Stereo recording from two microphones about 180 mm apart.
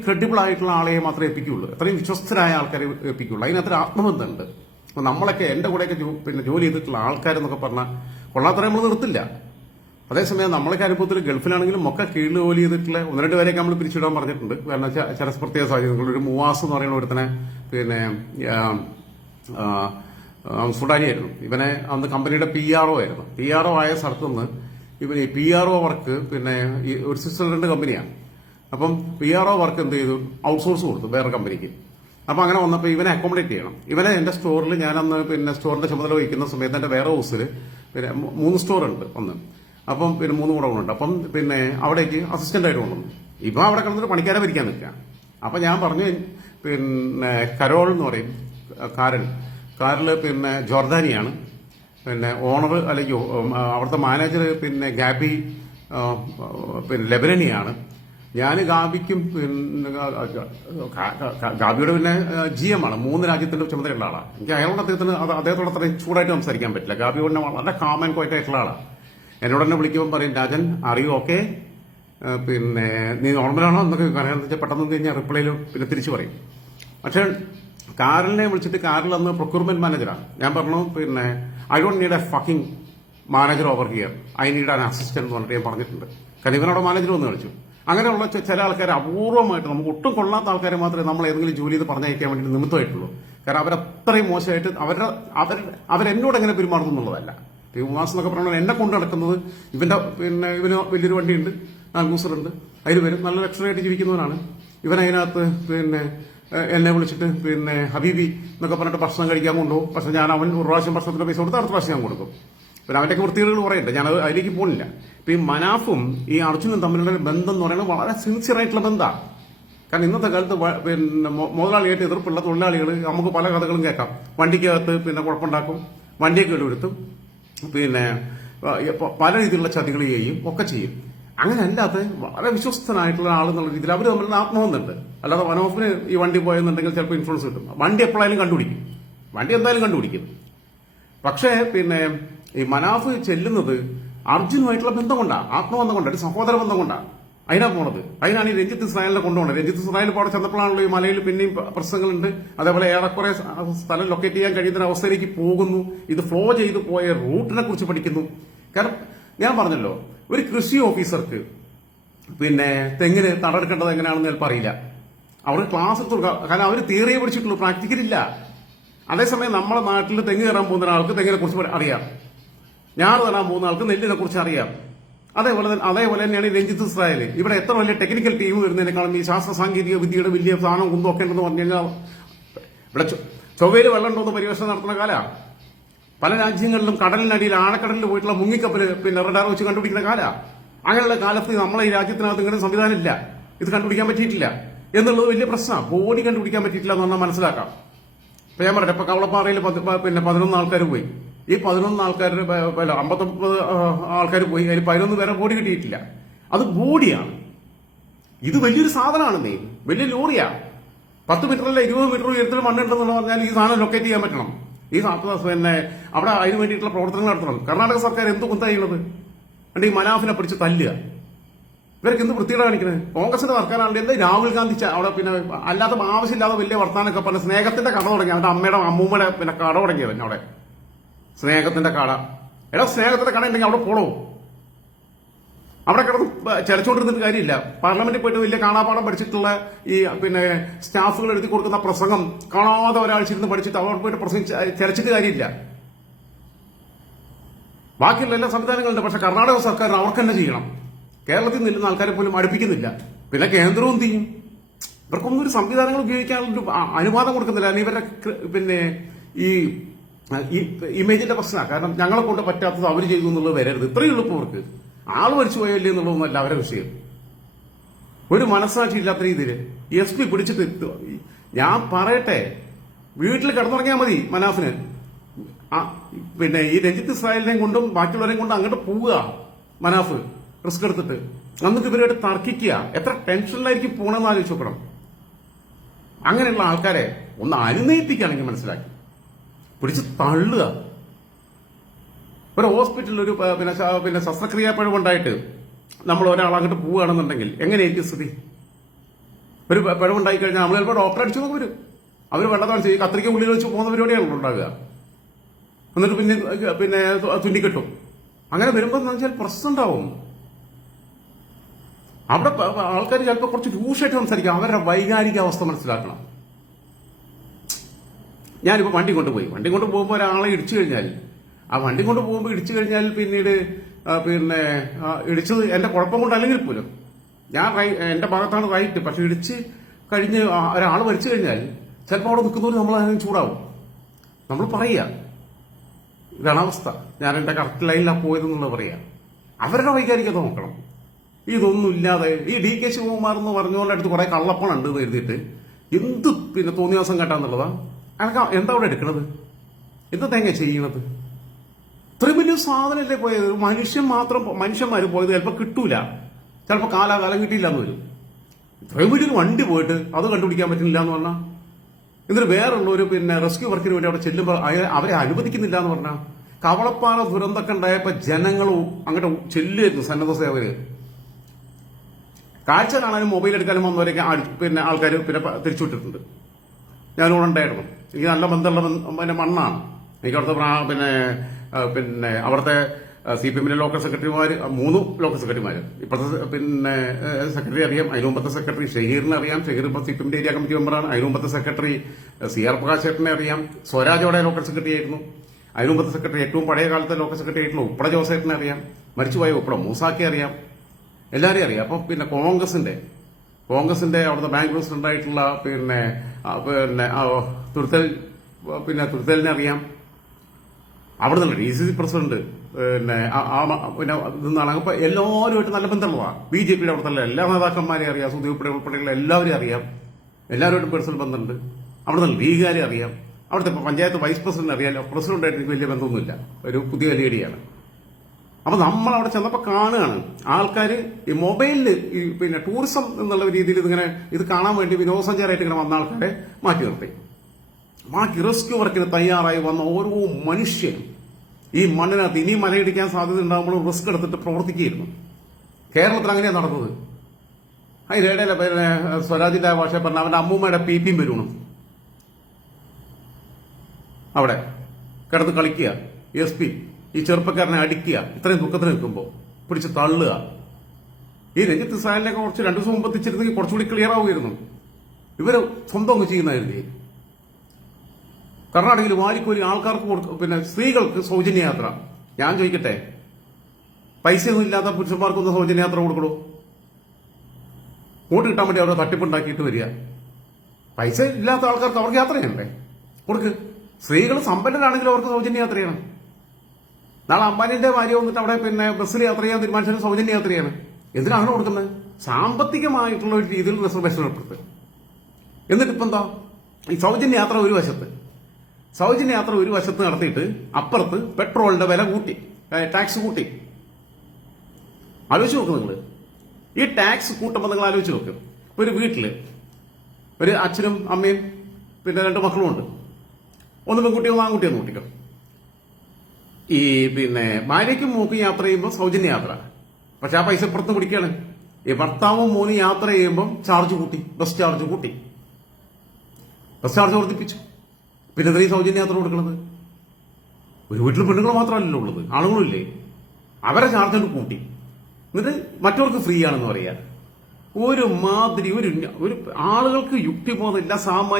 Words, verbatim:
Credible ആയിട്ടുള്ള ആളെ മാത്രമേ ഏൽപ്പിക്കുകയുള്ളൂ, അത്രയും വിശ്വസ്തരായ ആൾക്കാരെ ഏൽപ്പിക്കുകയുള്ളൂ. അതിനകത്തൊരു ആത്മബന്ധമുണ്ട്. അപ്പൊ നമ്മളൊക്കെ എന്റെ കൂടെയൊക്കെ പിന്നെ ജോലി ചെയ്തിട്ടുള്ള ആൾക്കാരെന്നൊക്കെ പറഞ്ഞാൽ കൊള്ളാത്തറ നമ്മൾ നിർത്തില്ല. അതേസമയം നമ്മളൊക്കെ അനുഭവത്തിൽ ഗൾഫിലാണെങ്കിലും ഒക്കെ കീഴിൽ ജോലി ചെയ്തിട്ടുള്ള ഒന്ന് രണ്ട് പേരെയൊക്കെ നമ്മൾ പിരിച്ചുവിടാൻ പറഞ്ഞിട്ടുണ്ട്. കാരണം ചില പ്രത്യേക സാഹചര്യങ്ങൾ ഒരു മുവാസ് എന്ന് പറയുന്ന ഒരുത്തനെ പിന്നെ സുഡാനിയായിരുന്നു. ഇവനെ അന്ന് കമ്പനിയുടെ പി ആർ ഒ ആയിരുന്നു. പി ആർ ഒ ആയ സ്ഥലത്ത് നിന്ന് ഇവന് പി ആർ ഒ വർക്ക് പിന്നെ ഒരു സ്വിറ്റ്സർലൻഡ് കമ്പനിയാണ്. അപ്പം പി ആർ ഒ വർക്ക് എന്ത് ചെയ്തു, ഔട്ട്സോഴ്സ് കൊടുത്തു വേറെ കമ്പനിക്ക്. അപ്പൊ അങ്ങനെ വന്നപ്പോൾ ഇവനെ അക്കോമഡേറ്റ് ചെയ്യണം. ഇവനെ എന്റെ സ്റ്റോറിൽ ഞാനന്ന് പിന്നെ സ്റ്റോറിന്റെ ചുമതല വഹിക്കുന്ന സമയത്ത് എന്റെ വേറെ ഹൗസിൽ പിന്നെ മൂന്ന് സ്റ്റോർ ഉണ്ട് ഒന്ന്. അപ്പം പിന്നെ മൂന്ന് കൂടങ്ങളുണ്ട്. അപ്പം പിന്നെ അവിടേക്ക് അസിസ്റ്റന്റ് ആയിട്ട് കൊണ്ടുവന്നു. ഇപ്പൊ അവിടെ കിടന്നിട്ട് പണിക്കാരെ ഭരിക്കാൻ നിൽക്കാം. അപ്പൊ ഞാൻ പറഞ്ഞു പിന്നെ കരോൾ എന്ന് പറയും കാരൽ കാരല് പിന്നെ ജോർദാനിയാണ്. പിന്നെ ഓണർ അല്ലെങ്കിൽ അവിടുത്തെ മാനേജർ പിന്നെ ഗാബി പിന്നെ ലെബനനിയാണ്. ഞാൻ ഗാബിക്കും പിന്നെ ഗാബിയുടെ പിന്നെ ജി എം ആണ്, മൂന്ന് രാജ്യത്തിന്റെ ചുമതലയുള്ള ആളാണ്. എനിക്ക് അയാളോട് അദ്ദേഹത്തിന് അദ്ദേഹത്തോട് അത്രയും ചൂടായിട്ട് സംസാരിക്കാൻ പറ്റില്ല. ഗാബിയോട് വളരെ കാം ആൻഡ് ക്വയറ്റ് ആയിട്ടുള്ള ആളാണ്. എന്നോട് തന്നെ വിളിക്കുമ്പോൾ പറയും, രാജൻ അറിയോ ഓക്കെ, പിന്നെ നീ നോർമലാണോ എന്നൊക്കെ കാരണം വെച്ചാൽ പെട്ടെന്ന് കഴിഞ്ഞാൽ റിപ്ലൈയിലും പിന്നെ തിരിച്ചു പറയും. പക്ഷെ കാരലിനെ വിളിച്ചിട്ട് കാരൽ അന്ന് പ്രൊക്യൂർമെന്റ് മാനേജറാണ്. ഞാൻ പറഞ്ഞു പിന്നെ I don't need A fucking manager over here, I need an assistant എന്ന് പറഞ്ഞിട്ട് ഞാൻ പറഞ്ഞിട്ടുണ്ട്. കാരണം ഇവനോട് മാനേജർ വന്ന് കളിച്ചു. അങ്ങനെയുള്ള ചില ആൾക്കാരെ അപൂർവമായിട്ട് നമുക്ക് ഒട്ടും കൊള്ളാത്ത ആൾക്കാരെ മാത്രമേ നമ്മൾ ഏതെങ്കിലും ജോലി ചെയ്ത് പറഞ്ഞയക്കാൻ വേണ്ടി നിമിത്തമായിട്ടുള്ളൂ. കാരണം അവരത്രയും മോശമായിട്ട് അവരുടെ അവർ അവരെന്നോട് എങ്ങനെ പെരുമാറുന്നു എന്നുള്ളതല്ല. ഈ ഉമാസ് എന്നൊക്കെ പറഞ്ഞാൽ എന്നെ കൊണ്ട് നടക്കുന്നത് ഇവന്റെ പിന്നെ ഇവന് വലിയൊരു വണ്ടിയുണ്ട്, ആംബൂസറുണ്ട്, അതിൽ വരും നല്ല ലക്ഷറായിട്ട് ജീവിക്കുന്നവനാണ്. ഇവനതിനകത്ത് പിന്നെ എന്നെ വിളിച്ചിട്ട് പിന്നെ ഹബീബി എന്നൊക്കെ പറഞ്ഞിട്ട് ഭക്ഷണം കഴിക്കാൻ കൊണ്ടുപോകും. പക്ഷെ ഞാൻ അവൻ ഒരു പ്രാവശ്യം ഭക്ഷണത്തിന്റെ പൈസ കൊടുത്ത് അടുത്ത പ്രാവശ്യം ഞാൻ കൊടുക്കും. പിന്നെ അവന്റെയൊക്കെ വൃത്തികൾ കുറയുണ്ട്, ഞാൻ അതിലേക്ക് പോകുന്നില്ല. ഇപ്പൊ ഈ മനാഫും ഈ അർജുനും തമ്മിലുള്ള ബന്ധം എന്ന് പറയുന്നത് വളരെ സിൻസിയർ ആയിട്ടുള്ള ബന്ധമാണ്. കാരണം ഇന്നത്തെ കാലത്ത് പിന്നെ മുതലാളിയായിട്ട് എതിർപ്പുള്ള തൊഴിലാളികൾ നമുക്ക് പല കഥകളും കേൾക്കാം. വണ്ടിക്കകത്ത് പിന്നെ കുഴപ്പമുണ്ടാക്കും, വണ്ടിയൊക്കെ എടുത്തും പിന്നെ പല രീതിയിലുള്ള ചതികൾ ചെയ്യും ഒക്കെ ചെയ്യും. അങ്ങനെ അല്ലാത്ത വളരെ വിശ്വസ്തനായിട്ടുള്ള ആളെന്നുള്ള രീതിയിൽ അവർ തമ്മിൽ ആത്മബന്ധമുണ്ട്. അല്ലാതെ മനോഫിന് ഈ വണ്ടി പോയെന്നുണ്ടെങ്കിൽ ചിലപ്പോൾ ഇൻഫ്ലുവൻസ് കിട്ടും. വണ്ടി എപ്പോഴായാലും കണ്ടുപിടിക്കും, വണ്ടി എന്തായാലും കണ്ടുപിടിക്കും. പക്ഷേ പിന്നെ ഈ മനാഫ് ചെല്ലുന്നത് അർജുനുമായിട്ടുള്ള ബന്ധം കൊണ്ടാണ്, ആത്മബന്ധം കൊണ്ടാണ്, ഒരു സഹോദര ബന്ധം കൊണ്ടാണ്. അതിനാണ് പോണത്. അതിനാണ് ഈ രഞ്ജിത്ത് ഇസ്രായേലിനെ കൊണ്ടുപോകണത്. രഞ്ജിത്ത് ഇസ്രായേൽ ഇപ്പോൾ അവിടെ ചെന്നപ്പോഴാണല്ലോ ഈ മലയിൽ പിന്നെയും പ്രശ്നങ്ങളുണ്ട്. അതേപോലെ ഏറെക്കുറെ സ്ഥലം ലൊക്കേറ്റ് ചെയ്യാൻ കഴിയുന്ന അവസ്ഥയിലേക്ക് പോകുന്നു. ഇത് ഫ്ലോ ചെയ്ത് പോയ റൂട്ടിനെ കുറിച്ച് പഠിക്കുന്നു. കാരണം ഞാൻ പറഞ്ഞല്ലോ, ഒരു കൃഷി ഓഫീസർക്ക് പിന്നെ തെങ്ങിന് തടെടുക്കേണ്ടത് എങ്ങനെയാണെന്ന് ചിലപ്പോൾ അറിയില്ല. അവർ ക്ലാസ് എടുത്തു കൊടുക്കുക. കാരണം അവർ തിയറിയെ പഠിച്ചിട്ടുള്ളൂ, പ്രാക്ടിക്കലില്ല. അതേസമയം നമ്മുടെ നാട്ടിൽ തെങ്ങ് കയറാൻ പോകുന്ന ഒരാൾക്ക് തെങ്ങിനെ കുറിച്ച് അറിയാം, ഞാറ് നടാൻ പോകുന്ന ആൾക്ക് നെല്ലിനെ കുറിച്ച് അറിയാം. അതേപോലെ തന്നെ അതേപോലെ തന്നെയാണ് രഞ്ജിത്ത് ഇസ്രായേൽ. ഇവിടെ എത്ര വലിയ ടെക്നിക്കൽ ടീം വരുന്നതിനേക്കാളും ഈ ശാസ്ത്ര സാങ്കേതിക വിദ്യയുടെ വലിയ സാധനം കുന്തൊക്കെ ഉണ്ടെന്ന് പറഞ്ഞു കഴിഞ്ഞാൽ ഇവിടെ ചൊവ്വയിൽ വെള്ളം ഉണ്ടോന്ന് പരിവേഷണം നടത്തുന്ന കാലമാണ്. പല രാജ്യങ്ങളിലും കടലിനടിയിൽ ആഴക്കടലിൽ പോയിട്ടുള്ള മുങ്ങിക്കപ്പല് പിന്നെ റഡാർ വെച്ച് കണ്ടുപിടിക്കുന്ന കാലമാണ്. അങ്ങനെയുള്ള കാലത്ത് നമ്മളെ ഈ രാജ്യത്തിനകത്ത് ഇങ്ങനെ സംവിധാനം ഇല്ല, ഇത് കണ്ടുപിടിക്കാൻ പറ്റിയിട്ടില്ല എന്നുള്ളത് വലിയ പ്രശ്നമാണ്. ബോഡി കണ്ടുപിടിക്കാൻ പറ്റിയിട്ടില്ല എന്ന് പറഞ്ഞാൽ മനസ്സിലാക്കാം. ഇപ്പൊ ഞാൻ പറയട്ടെ, ഇപ്പൊ കവളപ്പാറയിൽ പിന്നെ പതിനൊന്ന് ആൾക്കാർ പോയി. ഈ പതിനൊന്ന് ആൾക്കാർ അമ്പത്തൊമ്പത് ആൾക്കാർ പോയി, അതിൽ പതിനൊന്ന് പേരെ ബോഡി കിട്ടിയിട്ടില്ല. അത് ബോഡിയാണ്. ഇത് വലിയൊരു സാധനമാണ്, നീ വലിയ ലോറിയാണ്. പത്ത് മീറ്ററല്ല ഇരുപത് മീറ്റർ ഉയരത്തിൽ മണ്ണുണ്ടെന്ന് പറഞ്ഞാൽ ഈ സാധനം ലൊക്കേറ്റ് ചെയ്യാൻ പറ്റണം. ഈ പിന്നെ അവിടെ അതിന് വേണ്ടിയിട്ടുള്ള പ്രവർത്തനങ്ങൾ നടത്തണം. കർണാടക സർക്കാർ എന്ത് കുന്താ ചെയ്യുന്നത്? എന്നിട്ട് ഈ മനാഫിനെ പിടിച്ച് തല്ലുക. ഇവർക്ക് എന്ത് വൃത്തിയുടെ കാണിക്കുന്നത്? കോൺഗ്രസിന്റെ സർക്കാരാണ് എന്താ രാഹുൽ ഗാന്ധി അവിടെ പിന്നെ അല്ലാത്ത ആവശ്യമില്ലാതെ വലിയ വർത്താനൊക്കെ പറഞ്ഞ സ്നേഹത്തിന്റെ കട തുടങ്ങി. അവന്റെ അമ്മയുടെ അമ്മൂമ്മയുടെ പിന്നെ കട തുടങ്ങിയത് അവിടെ സ്നേഹത്തിന്റെ കട. എടാ സ്നേഹത്തിന്റെ കട ഉണ്ടെങ്കിൽ അവിടെ പോണോ? അവിടെ കിടന്ന് ചലച്ചുകൊണ്ടിരുന്നിട്ട് കാര്യമില്ല. പാർലമെന്റിൽ പോയിട്ട് വലിയ കാണാപാഠം പഠിച്ചിട്ടുള്ള ഈ പിന്നെ സ്റ്റാഫുകൾ എഴുതി കൊടുക്കുന്ന പ്രസംഗം കാണാതെ ഒരാഴ്ച ഇരുന്ന് പഠിച്ചിട്ട് അവിടെ പോയിട്ട് പ്രസംഗം ചലച്ചിട്ട് കാര്യമില്ല. ബാക്കിയുള്ള എല്ലാ സംവിധാനങ്ങളുണ്ട്. പക്ഷെ കർണാടക സർക്കാരിന് അവർക്ക് തന്നെ ചെയ്യണം. കേരളത്തിൽ നിൽക്കുന്ന ആൾക്കാരെ പോലും അടുപ്പിക്കുന്നില്ല. പിന്നെ കേന്ദ്രവും ചെയ്യും. ഇവർക്കൊന്നും ഒരു സംവിധാനങ്ങൾ ഉപയോഗിക്കാനുള്ള അനുവാദം കൊടുക്കുന്നില്ല. അല്ലെങ്കിൽ ഇവരുടെ പിന്നെ ഈ ഇമേജിന്റെ പ്രശ്നമാണ്. കാരണം ഞങ്ങളെ കൊണ്ട് പറ്റാത്തത് അവർ ചെയ്തു എന്നുള്ളത് വരരുത്. ഇത്രയേ ഉള്ളൂ. അവർക്ക് ആള് മരിച്ചു പോയല്ലേ എന്നുള്ളതൊന്നുമല്ല അവരുടെ വിഷയം. ഒരു മനസ്സാക്ഷി ഇല്ലാത്ത രീതിയിൽ എസ് പി പിടിച്ചിട്ട് ഞാൻ പറയട്ടെ, വീട്ടിൽ കിടന്നുറങ്ങിയാൽ മതി മനാഫിന്. പിന്നെ ഈ രഞ്ജിത്ത് ഇസ്രായേലിനെയും കൊണ്ടും ബാക്കിയുള്ളവരെയും കൊണ്ടും അങ്ങോട്ട് പോവുക മനാഫ് റിസ്ക് എടുത്തിട്ട്. എന്നിട്ട് ഇവരുമായിട്ട് തർക്കിക്കുക. എത്ര ടെൻഷനിലായിരിക്കും പോകണമെന്ന് ആലോചിച്ച് നോക്കണം. അങ്ങനെയുള്ള ആൾക്കാരെ ഒന്ന് അനുനയിപ്പിക്കുകയാണെങ്കിൽ മനസ്സിലാക്കി പിടിച്ച് തള്ളുക. ഒരു ഹോസ്പിറ്റലിൽ ഒരു പിന്നെ പിന്നെ ശസ്ത്രക്രിയാ പിഴവുണ്ടായിട്ട് നമ്മൾ ഒരാൾ അങ്ങോട്ട് പോവുകയാണെന്നുണ്ടെങ്കിൽ എങ്ങനെയായിരിക്കും സ്ഥിതി? ഒരു പിഴവുണ്ടായി കഴിഞ്ഞാൽ നമ്മൾ ചിലപ്പോൾ ഡോക്ടറെ അടിച്ചു നോക്കി വരും. അവർ വെള്ളതാണ് ചെയ്യും, കത്രിക ഉള്ളിൽ വെച്ച് പോകുന്ന പരിപാടിയാണല്ലോ ഉണ്ടാകുക. എന്നിട്ട് പിന്നെ പിന്നെ തുന്നിക്കെട്ടും. അങ്ങനെ വരുമ്പോൾ എന്ന് വെച്ചാൽ പ്രശ്നം ഉണ്ടാവും. അവിടെ ആൾക്കാർ ചിലപ്പോൾ കുറച്ച് രൂക്ഷമായിട്ട് സംസാരിക്കാം. അവരുടെ വൈകാരിക അവസ്ഥ മനസ്സിലാക്കണം. ഞാനിപ്പോൾ വണ്ടി കൊണ്ടുപോയി വണ്ടി കൊണ്ട് പോകുമ്പോൾ ഒരാളെ ഇടിച്ചു കഴിഞ്ഞാൽ ആ വണ്ടി കൊണ്ട് പോകുമ്പോൾ ഇടിച്ചു കഴിഞ്ഞാൽ പിന്നീട് പിന്നെ ഇടിച്ചത് എന്റെ കുഴപ്പം കൊണ്ട് അല്ലെങ്കിൽ പോലും ഞാൻ എന്റെ ഭാഗത്താണ് റൈറ്റ്. പക്ഷെ ഇടിച്ച് കഴിഞ്ഞ് ഒരാൾ മരിച്ചു കഴിഞ്ഞാൽ ചിലപ്പോൾ അവിടെ നിൽക്കുന്നവർ നമ്മൾ അതിന് ചൂടാവും. നമ്മൾ പറയുക ഇതാണ് അവസ്ഥ, ഞാൻ എന്റെ കറക്റ്റ് ലൈനിലാണ് പോയതെന്നുള്ളത് പറയാം. അവരുടെ വൈകാരികത നോക്കണം. ഇതൊന്നും ഇല്ലാതെ ഈ ഡി കെ ശിവകുമാർ എന്ന് പറഞ്ഞുകൊണ്ട് അടുത്ത് കുറെ കള്ളപ്പണം ഉണ്ട് എന്ന് എഴുതിയിട്ട് എന്ത് പിന്നെ തോന്നിയാസം കേട്ടാന്നുള്ളതാ. അയാൾക്ക് എന്താ അവിടെ എടുക്കണത്? എന്താ തേങ്ങ ചെയ്യണത്? ഇത്രയും വലിയ സാധനമല്ലേ പോയത്? മനുഷ്യൻ മാത്രം മനുഷ്യന്മാര് പോയത് ചിലപ്പോൾ കിട്ടൂല, ചിലപ്പോൾ കാലാകാലം കിട്ടിയില്ല എന്ന് വരും. ഇത്രയും വലിയൊരു വണ്ടി പോയിട്ട് അത് കണ്ടുപിടിക്കാൻ പറ്റുന്നില്ല എന്ന് പറഞ്ഞാൽ, എന്നിട്ട് വേറുള്ളൊരു പിന്നെ റെസ്ക്യൂ വർക്കിന് വേണ്ടി അവിടെ ചെല്ലുമ്പോൾ അവരെ അനുവദിക്കുന്നില്ല എന്ന് പറഞ്ഞാൽ, കവളപ്പാറ ദുരന്തമൊക്കെ ഉണ്ടായപ്പോ ജനങ്ങളും അങ്ങോട്ട് ചെല്ലുമായിരുന്നു സന്നദ്ധ സേവകര്. കാഴ്ച കാണാനും മൊബൈൽ എടുക്കാനും വന്നവരൊക്കെ പിന്നെ ആൾക്കാർ പിന്നെ തിരിച്ചുവിട്ടിട്ടുണ്ട്. ഞാനിവിടെ ഉണ്ടായിരുന്നു. എനിക്ക് നല്ല ബന്ധമുള്ള പിന്നെ മണ്ണാണ്. എനിക്ക് അവിടുത്തെ പിന്നെ പിന്നെ അവിടുത്തെ സി പി എമ്മിന്റെ ലോക്കൽ സെക്രട്ടറിമാർ, മൂന്ന് ലോക്കൽ സെക്രട്ടറിമാർ, ഇപ്പോഴത്തെ പിന്നെ സെക്രട്ടറി അറിയാം, അതിന് മുമ്പത്തെ സെക്രട്ടറി ഷഹീറിനെ അറിയാം. ഷഹീർ ഇപ്പോൾ സി പി എമ്മിന്റെ ഏരിയ കമ്മിറ്റി മെമ്പറാണ്. അതിന് മുമ്പത്തെ സെക്രട്ടറി സി ആർ പ്രകാശ് ചേട്ടനെ അറിയാം. സ്വരാജോടെ ലോക്കൽ സെക്രട്ടറി ആയിരുന്നു. അതിന് മുമ്പത്തെ സെക്രട്ടറി ഏറ്റവും പഴയ കാലത്തെ ലോക്കൽ സെക്രട്ടറി ആയിട്ടുള്ള ഉപ്പട ജോസേട്ടനെ അറിയാം. മരിച്ചുപോയ ഉപ്പട മൂസാക്കി അറിയാം. എല്ലാവരെയും അറിയാം. അപ്പൊ പിന്നെ കോൺഗ്രസിന്റെ കോൺഗ്രസിന്റെ അവിടുത്തെ ബാങ്ക് പ്രസിഡന്റ് ആയിട്ടുള്ള പിന്നെ പിന്നെ തുരുത്തൽ പിന്നെ തുരുത്തലിനെ അറിയാം. അവിടെ നിന്നുള്ള ഡി സി സി പ്രസിഡന്റ് പിന്നെ പിന്നെ നിന്നാണ്. അപ്പൊ എല്ലാവരുമായിട്ട് നല്ല ബന്ധമുള്ളതാണ്. ബി ജെ പിയുടെ അവിടുത്തെ എല്ലാ നേതാക്കന്മാരെയും അറിയാം. സുധീർ ഉൾപ്പെടെയുള്ള എല്ലാവരെയും അറിയാം. എല്ലാവരുമായിട്ടും പേഴ്സണൽ ബന്ധമുണ്ട്. അവിടെ നിന്ന് ലീഗുകാരെ അറിയാം. അവിടുത്തെ പഞ്ചായത്ത് വൈസ് പ്രസിഡന്റ് അറിയാലോ. പ്രസിഡന്റായിട്ട് എനിക്ക് വലിയ ബന്ധമൊന്നുമില്ല, ഒരു പുതിയ ലേഡിയാണ്. അപ്പൊ നമ്മൾ അവിടെ ചെന്നപ്പോ കാണുകയാണ് ആൾക്കാർ ഈ മൊബൈലില് ഈ പിന്നെ ടൂറിസം എന്നുള്ള രീതിയിൽ ഇതിങ്ങനെ ഇത് കാണാൻ വേണ്ടി വിനോദസഞ്ചാരമായിട്ട് ഇങ്ങനെ വന്ന ആൾക്കാരെ മാറ്റി നിർത്തി. ബാക്കി റെസ്ക്യൂ വർക്കിന് തയ്യാറായി വന്ന ഓരോ മനുഷ്യനും ഈ മണ്ണിനകത്ത് ഇനി മലയിടിക്കാൻ സാധ്യത ഉണ്ടാകുമ്പോൾ റിസ്ക് എടുത്തിട്ട് പ്രവർത്തിക്കുകയായിരുന്നു. കേരളത്തിൽ അങ്ങനെയാണ് നടന്നത്. അതിനിടയിലെ പിന്നെ സ്വരാജിന്റെ ഭാഷ പറഞ്ഞ അവന്റെ അമ്മൂമ്മയുടെ പി പിയും വരുന്നു അവിടെ കിടന്ന് കളിക്കുക. എസ് പി ഈ ചെറുപ്പക്കാരനെ അടിക്കുക. ഇത്രയും ദുഃഖത്തിന് നിൽക്കുമ്പോൾ പിടിച്ച് തള്ളുക. ഈ രഞ്ജിത്ത് സാലിനൊക്കെ കുറച്ച് രണ്ടു ദിവസം മുമ്പ് എത്തിച്ചിരുന്നെങ്കിൽ കുറച്ചുകൂടി ക്ലിയർ ആവുമായിരുന്നു. ഇവര് സ്വന്തം ഒന്ന് ചെയ്യുന്നതായിരുന്നു. കർണാടകയിൽ വാരിക്കോരി ആൾക്കാർക്ക് കൊടുക്കും, പിന്നെ സ്ത്രീകൾക്ക് സൗജന്യ യാത്ര. ഞാൻ ചോദിക്കട്ടെ, പൈസയൊന്നും ഇല്ലാത്ത പുരുഷന്മാർക്കൊന്ന് സൗജന്യ യാത്ര കൊടുക്കണോ? വോട്ട് കിട്ടാൻ വേണ്ടി അവരെ തട്ടിപ്പുണ്ടാക്കിയിട്ട് വരിക. പൈസ ഇല്ലാത്ത ആൾക്കാർക്ക് അവർക്ക് യാത്ര ചെയ്യണ്ടേ? കൊടുക്ക്. സ്ത്രീകൾ സമ്പന്നരാണെങ്കിലും അവർക്ക് സൗജന്യ യാത്രയാണ്. നാളെ അംബാനിന്റെ ഭാര്യ വന്നിട്ട് അവിടെ പിന്നെ ബസ്സിൽ യാത്ര ചെയ്യാൻ തീരുമാനിച്ചാലും സൗജന്യ യാത്രയാണ്. എന്തിനാണ് കൊടുക്കുന്നത്? സാമ്പത്തികമായിട്ടുള്ള ഒരു രീതിയിൽ റിസർവേഷൻ ഏർപ്പെടുത്തുക. എന്നിട്ട് ഇപ്പം എന്താ ഈ സൗജന്യ യാത്ര ഒരു വശത്ത് സൗജന്യ യാത്ര ഒരു വശത്ത് നടത്തിയിട്ട് അപ്പുറത്ത് പെട്രോളിന്റെ വില കൂട്ടി, ടാക്സ് കൂട്ടി. ആലോചിച്ച് നോക്ക് നിങ്ങൾ. ഈ ടാക്സ് കൂട്ടുമ്പോൾ നിങ്ങൾ ആലോചിച്ച് നോക്ക്. ഒരു വീട്ടില് ഒരു അച്ഛനും അമ്മയും പിന്നെ രണ്ട് മക്കളും ഉണ്ട്. ഒന്ന് പെൺകുട്ടിയോ ഒന്ന് ആൺകുട്ടിയോ ഒന്ന് കൂട്ടിക്കോ. ഈ പിന്നെ ഭാര്യയ്ക്കും മൂക്കും യാത്ര ചെയ്യുമ്പോൾ സൗജന്യ യാത്ര, പക്ഷെ ആ പൈസ പുറത്ത് പിടിക്കുകയാണ്. ഈ ഭർത്താവും മൂന്നും യാത്ര ചെയ്യുമ്പോൾ ചാർജ് കൂട്ടി, ബസ് ചാർജ് കൂട്ടി, ബസ് ചാർജ് വർദ്ധിപ്പിച്ചു. പിന്നെ എന്തിനാ ഈ സൗജന്യ യാത്ര കൊടുക്കുന്നത്? ഒരു വീട്ടിൽ പെണ്ണുങ്ങൾ മാത്രമല്ലല്ലോ ഉള്ളത്, ആണുങ്ങളില്ലേ? അവരെ ചാർജ് കൊണ്ട് കൂട്ടി. എന്നിട്ട് മറ്റവർക്ക് ഫ്രീ ആണെന്ന് പറയാൻ ഒരു മാതിരി ഒരു ആളുകൾക്ക് യുക്തിബോധമില്ല. സാമാന്യ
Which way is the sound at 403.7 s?
15° left (ahead or behind).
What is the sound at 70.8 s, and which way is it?
A man's voice, 15° left (ahead or behind).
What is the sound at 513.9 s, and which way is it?
A man's voice, 15° left (ahead or behind).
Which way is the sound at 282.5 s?
10° left (ahead or behind).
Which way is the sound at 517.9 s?
15° left (ahead or behind).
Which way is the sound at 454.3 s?
15° left (ahead or behind).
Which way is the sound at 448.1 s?
20° left (ahead or behind).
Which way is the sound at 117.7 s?
20° left (ahead or behind).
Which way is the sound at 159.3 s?
20° left (ahead or behind).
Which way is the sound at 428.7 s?
15° left (ahead or behind).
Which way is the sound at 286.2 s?
15° left (ahead or behind).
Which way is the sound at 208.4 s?
20° left (ahead or behind).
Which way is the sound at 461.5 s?
15° left (ahead or behind).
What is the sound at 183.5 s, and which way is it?
A man's voice, 15° left (ahead or behind).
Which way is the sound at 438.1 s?
15° left (ahead or behind).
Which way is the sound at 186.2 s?
15° left (ahead or behind).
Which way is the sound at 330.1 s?
20° left (ahead or behind).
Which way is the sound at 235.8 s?
15° left (ahead or behind).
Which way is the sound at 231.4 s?
15° left (ahead or behind).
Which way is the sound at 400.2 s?
15° left (ahead or behind).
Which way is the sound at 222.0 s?
15° left (ahead or behind).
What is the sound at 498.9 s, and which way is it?
A man's voice, 15° left (ahead or behind).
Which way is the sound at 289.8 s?
15° left (ahead or behind).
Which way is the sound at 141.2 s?
15° left (ahead or behind).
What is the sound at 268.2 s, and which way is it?
Speech, 15° left (ahead or behind).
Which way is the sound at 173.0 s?
15° left (ahead or behind).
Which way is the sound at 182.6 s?
15° left (ahead or behind).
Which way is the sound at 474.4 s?
15° left (ahead or behind).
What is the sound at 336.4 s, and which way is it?
A man's voice, 15° left (ahead or behind).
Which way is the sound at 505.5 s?
15° left (ahead or behind).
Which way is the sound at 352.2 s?
20° left (ahead or behind).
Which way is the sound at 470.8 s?
15° left (ahead or behind).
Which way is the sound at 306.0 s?
15° left (ahead or behind).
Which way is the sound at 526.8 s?
15° left (ahead or behind).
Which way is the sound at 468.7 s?
15° left (ahead or behind).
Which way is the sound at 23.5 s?
15° left (ahead or behind).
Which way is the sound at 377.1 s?
15° left (ahead or behind).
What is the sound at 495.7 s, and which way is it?
A man's voice, 15° left (ahead or behind).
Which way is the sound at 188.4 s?
15° left (ahead or behind).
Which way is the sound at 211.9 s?
15° left (ahead or behind).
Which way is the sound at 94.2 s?
20° left (ahead or behind).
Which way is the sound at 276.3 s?
15° left (ahead or behind).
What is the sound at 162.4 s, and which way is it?
A man's voice, 15° left (ahead or behind).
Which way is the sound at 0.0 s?
15° left (ahead or behind).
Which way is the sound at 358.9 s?
15° left (ahead or behind).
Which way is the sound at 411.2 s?
15° left (ahead or behind).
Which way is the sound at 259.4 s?
20° left (ahead or behind).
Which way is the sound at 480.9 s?
15° left (ahead or behind).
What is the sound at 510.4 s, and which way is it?
A man's voice, 15° left (ahead or behind).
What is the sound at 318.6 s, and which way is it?
A man's voice, 15° left (ahead or behind).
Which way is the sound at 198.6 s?
15° left (ahead or behind).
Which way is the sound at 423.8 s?
15° left (ahead or behind).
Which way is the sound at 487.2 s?
15° left (ahead or behind).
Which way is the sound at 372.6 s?
15° left (ahead or behind).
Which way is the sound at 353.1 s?
15° left (ahead or behind).